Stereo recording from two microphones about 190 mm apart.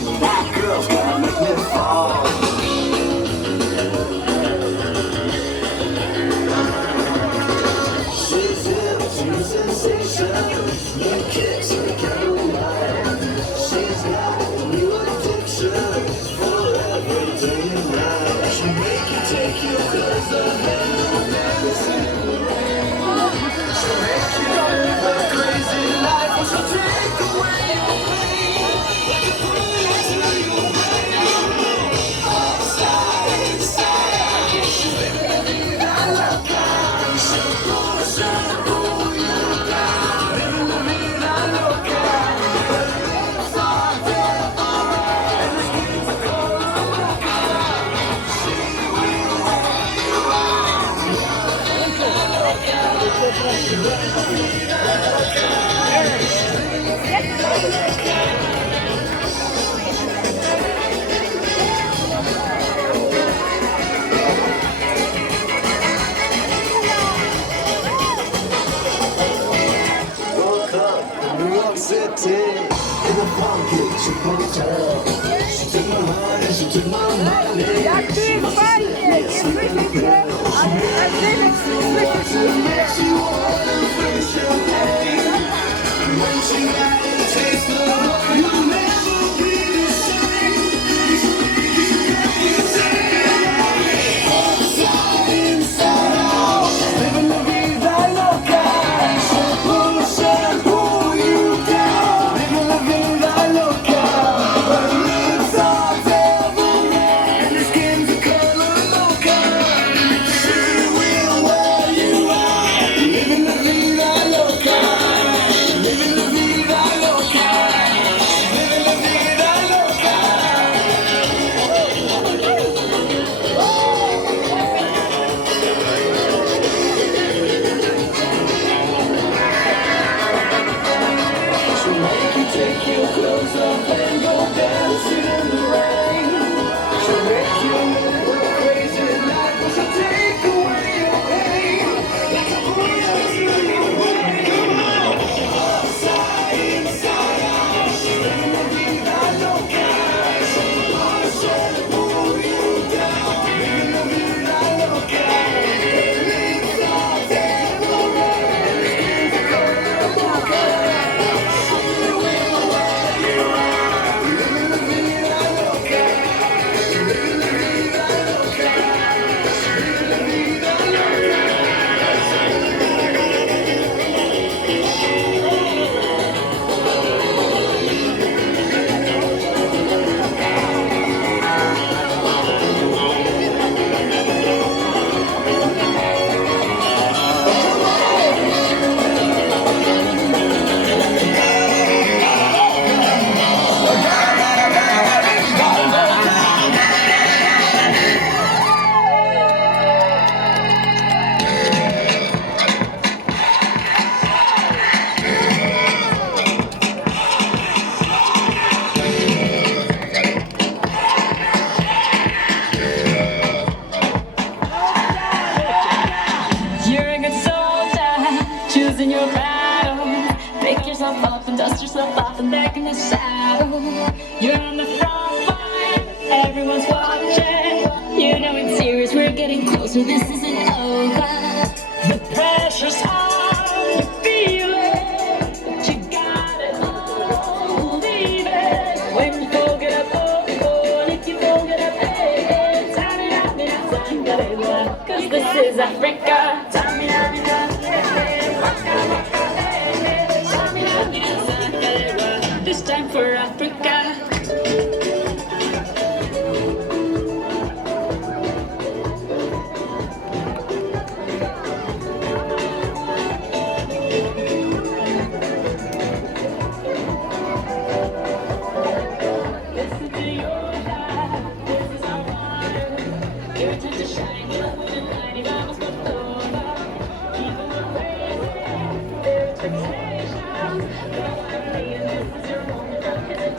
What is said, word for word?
That girl's gonna make me fall. She's into sensations, the kicks are getting wild. She's got a new addiction for every day and night. She'll make you take your clothes off and you'll never see the rain. She'll make you live a crazy life, or she'll take away your pain like a bullet to your brain. Outside, inside, she's living that love kind. She'll pull us and pull you down. Living the vida loca. But it's all there, alright. And the kids are calling her. She will wear you out. She's living the vida loca. Woke up in New York City in a funky chick hotel. She took my heart and she took my money. She must have sent me a sleeping pill. She makes you wanna finish your pain. When she got a taste of love, you'll never be the same. You say outside, inside out, living the vida loca. She'll push and pull you down, living the vida loca. Her lips are velvet red and her skin's a color loca. She will wear you out, living the vida loca. Living the vida loca. Living the vida loca. She'll make you take your clothes off and go dancing in the rain. She'll make you live a crazy life, but she'll take away your pain like a bullet to your brain. Come on, outside, inside out, she's living the vida loca. She'll push and pull you down, living the vida loca. Her lips are devil red and her skin's a color mocha. She will wear you out, living the vida loca. Living the vida loca. Living the vida loca. You're a good soldier, choosing your battle. Pick yourself up and dust yourself off and back in the saddle. You're on the front line, everyone's watching. You know it's serious, we're getting closer, this isn't over. The pressure's on, you feel it, but you got it all, believe it. When you fold it up, oh, oh, and if you fold it up, hey, hey, time it out, me out, time, baby. Cause this is Africa. Time it out, me out, hey, hey, waka, waka, hey, hey, time it out, me out, time, baby. This time for Africa. Listen to your heart, this is our water. Your time to shine, love with a light, y vamos por todo. Keep on raising, there's expectations. Go on, and this is your moment, don't hesitate.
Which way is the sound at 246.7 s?
15° right (ahead or behind).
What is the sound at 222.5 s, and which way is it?
Music, 55° left (ahead or behind).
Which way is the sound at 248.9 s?
15° right (ahead or behind).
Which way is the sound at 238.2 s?
50° left (ahead or behind).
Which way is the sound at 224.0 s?
40° left (ahead or behind).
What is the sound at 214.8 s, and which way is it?
Music, 15° left (ahead or behind).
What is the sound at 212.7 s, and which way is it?
Music, 50° left (ahead or behind).